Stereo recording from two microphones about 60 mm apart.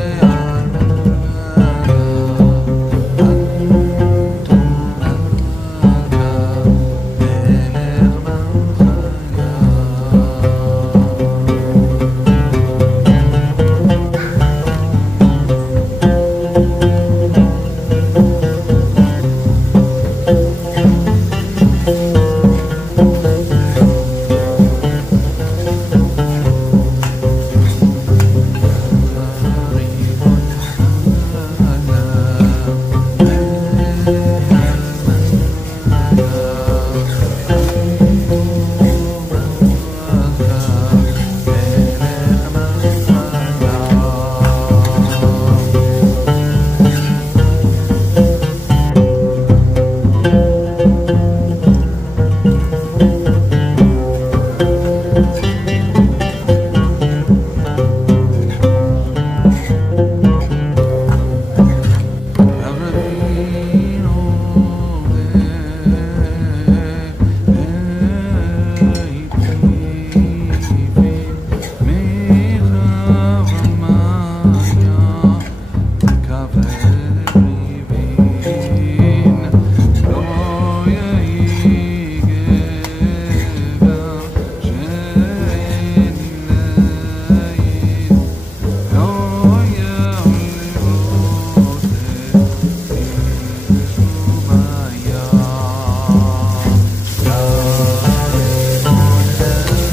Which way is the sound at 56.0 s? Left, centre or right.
Centre.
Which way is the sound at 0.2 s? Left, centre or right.
Centre.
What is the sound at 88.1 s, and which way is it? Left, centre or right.
Music, left.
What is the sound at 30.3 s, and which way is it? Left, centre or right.
Music, centre.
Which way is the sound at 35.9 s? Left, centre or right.
Centre.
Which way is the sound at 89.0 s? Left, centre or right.
Centre.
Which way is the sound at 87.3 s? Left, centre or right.
Centre.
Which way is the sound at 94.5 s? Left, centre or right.
Right.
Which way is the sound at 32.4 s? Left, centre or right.
Centre.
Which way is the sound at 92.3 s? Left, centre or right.
Centre.